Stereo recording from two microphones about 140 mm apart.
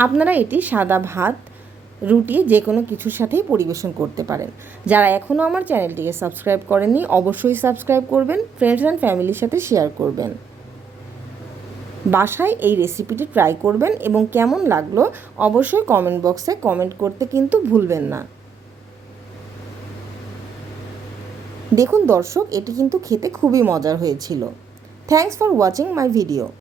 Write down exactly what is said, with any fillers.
আপনারা এটি সাদা ভাত, রুটি যে কোনো কিছুর সাথেই পরিবেশন করতে পারেন। যারা এখনও আমার চ্যানেলটিকে সাবস্ক্রাইব করেননি অবশ্যই সাবস্ক্রাইব করবেন, ফ্রেন্ডস অ্যান্ড ফ্যামিলির সাথে শেয়ার করবেন। বাসায় এই রেসিপিটি ট্রাই করবেন এবং কেমন লাগলো অবশ্যই কমেন্ট বক্সে কমেন্ট করতে কিন্তু ভুলবেন না। দেখুন দর্শক, এটি কিন্তু খেতে খুবই মজার হয়েছিল। Thanks for watching my video.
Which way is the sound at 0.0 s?
10° right (ahead or behind).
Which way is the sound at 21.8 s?
15° right (ahead or behind).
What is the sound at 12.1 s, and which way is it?
Speech, 15° right (ahead or behind).